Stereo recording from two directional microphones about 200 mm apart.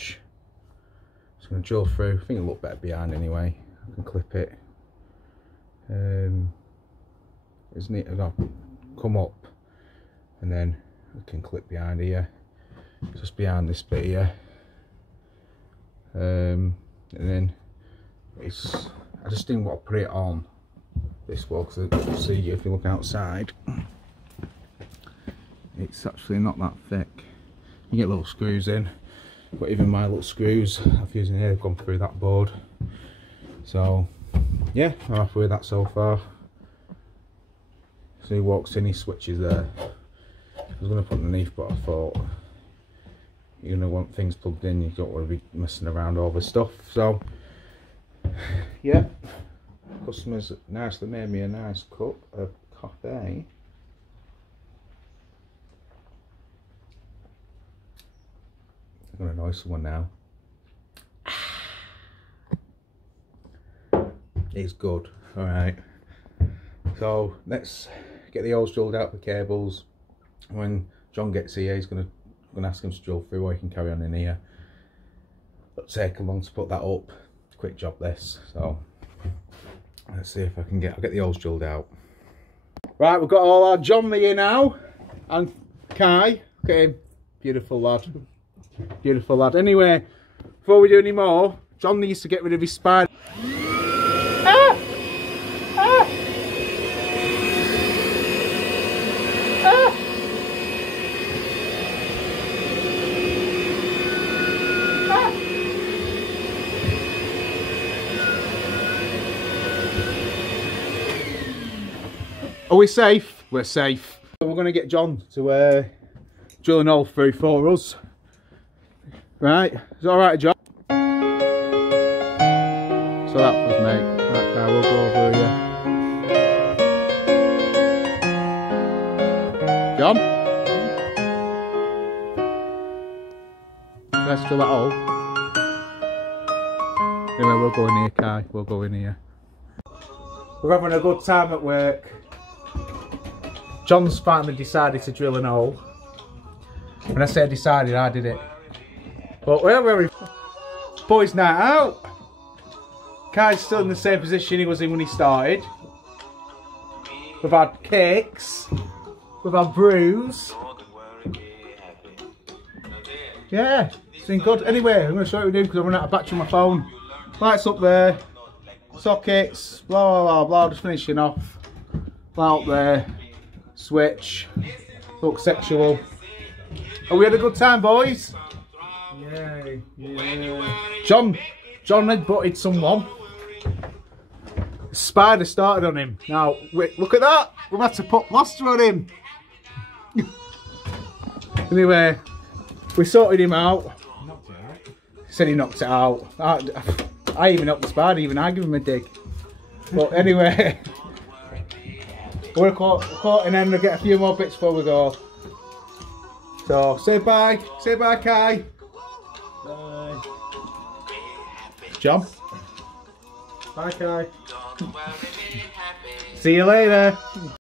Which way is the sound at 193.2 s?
Centre (ahead or behind).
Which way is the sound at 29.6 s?
35° right (ahead or behind).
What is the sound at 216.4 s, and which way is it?
Speech, 10° right (ahead or behind).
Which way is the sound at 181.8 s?
10° right (ahead or behind).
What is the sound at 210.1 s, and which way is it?
Music, 25° left (ahead or behind).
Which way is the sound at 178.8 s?
35° right (ahead or behind).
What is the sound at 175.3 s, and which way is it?
Speech, 15° right (ahead or behind).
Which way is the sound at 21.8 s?
20° right (ahead or behind).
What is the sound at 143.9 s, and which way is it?
Speech, centre (ahead or behind).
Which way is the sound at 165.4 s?
5° right (ahead or behind).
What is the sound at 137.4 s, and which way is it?
Speech, 5° right (ahead or behind).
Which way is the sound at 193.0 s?
15° right (ahead or behind).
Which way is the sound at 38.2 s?
15° right (ahead or behind).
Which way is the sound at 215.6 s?
25° right (ahead or behind).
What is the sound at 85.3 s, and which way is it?
Speech, 30° left (ahead or behind).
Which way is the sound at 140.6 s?
15° right (ahead or behind).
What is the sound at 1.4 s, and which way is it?
Speech, centre (ahead or behind).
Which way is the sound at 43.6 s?
20° right (ahead or behind).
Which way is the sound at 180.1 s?
35° right (ahead or behind).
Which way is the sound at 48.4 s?
Centre (ahead or behind).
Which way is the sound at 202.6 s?
5° right (ahead or behind).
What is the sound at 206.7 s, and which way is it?
Speech, 15° right (ahead or behind).